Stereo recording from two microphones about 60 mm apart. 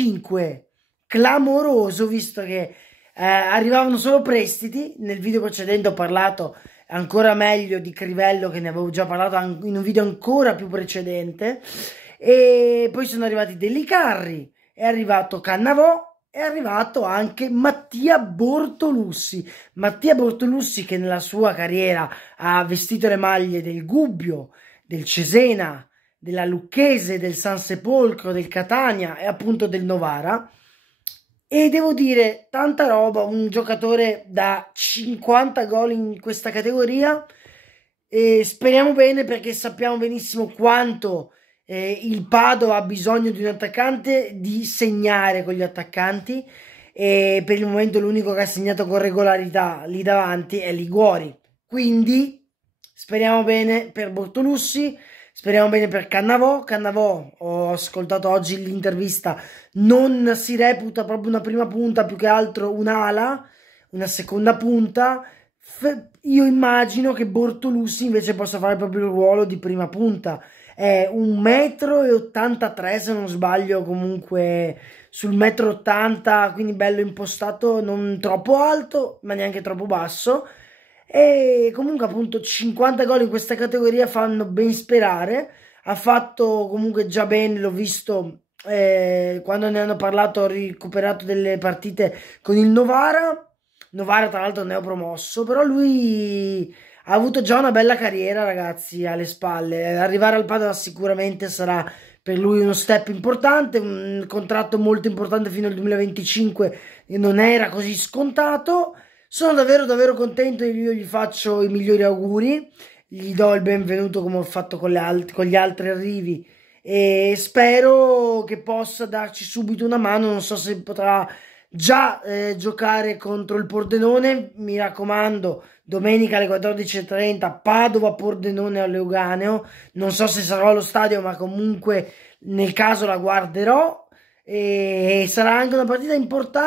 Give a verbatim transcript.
cinque, clamoroso, visto che eh, arrivavano solo prestiti. Nel video precedente ho parlato ancora meglio di Crivello, che ne avevo già parlato in un video ancora più precedente, e poi sono arrivati Deli Carri, è arrivato Cannavò, è arrivato anche Mattia Bortolussi. Mattia Bortolussi, che nella sua carriera ha vestito le maglie del Gubbio, del Cesena, della Lucchese, del San Sepolcro, del Catania e appunto del Novara. E devo dire, tanta roba, un giocatore da cinquanta gol in questa categoria, e speriamo bene, perché sappiamo benissimo quanto eh, il Padova ha bisogno di un attaccante, di segnare con gli attaccanti, e per il momento l'unico che ha segnato con regolarità lì davanti è Liguori. Quindi speriamo bene per Bortolussi. Speriamo bene per Cannavò. Cannavò, ho ascoltato oggi l'intervista, non si reputa proprio una prima punta, più che altro un'ala, una seconda punta. Io immagino che Bortolussi invece possa fare proprio il ruolo di prima punta. È un metro e ottantatré se non sbaglio, comunque sul metro ottanta, quindi bello impostato, non troppo alto ma neanche troppo basso. E comunque appunto cinquanta gol in questa categoria fanno ben sperare. Ha fatto comunque già bene, l'ho visto eh, quando ne hanno parlato, ho recuperato delle partite con il Novara. Novara tra l'altro neopromosso, però lui ha avuto già una bella carriera, ragazzi, alle spalle. Arrivare al Padova sicuramente sarà per lui uno step importante, un contratto molto importante fino al duemilaventicinque, e non era così scontato. Sono davvero davvero contento, io gli faccio i migliori auguri, gli do il benvenuto come ho fatto con, le alt con gli altri arrivi, e spero che possa darci subito una mano. Non so se potrà già eh, giocare contro il Pordenone, mi raccomando, domenica alle quattordici e trenta Padova Pordenone all'Euganeo. Non so se sarò allo stadio, ma comunque nel caso la guarderò, e sarà anche una partita importante.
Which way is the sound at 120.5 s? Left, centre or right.
Left.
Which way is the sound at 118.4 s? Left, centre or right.
Left.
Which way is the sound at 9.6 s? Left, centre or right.
Left.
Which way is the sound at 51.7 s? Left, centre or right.
Left.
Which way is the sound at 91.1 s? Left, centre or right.
Left.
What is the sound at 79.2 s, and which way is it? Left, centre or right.
Speech, left.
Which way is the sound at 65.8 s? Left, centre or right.
Left.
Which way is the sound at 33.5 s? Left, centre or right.
Left.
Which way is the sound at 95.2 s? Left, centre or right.
Left.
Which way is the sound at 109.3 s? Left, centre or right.
Left.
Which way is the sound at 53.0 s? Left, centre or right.
Left.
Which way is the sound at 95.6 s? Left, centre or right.
Left.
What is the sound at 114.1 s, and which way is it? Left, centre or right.
Speech, left.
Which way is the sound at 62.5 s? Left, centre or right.
Left.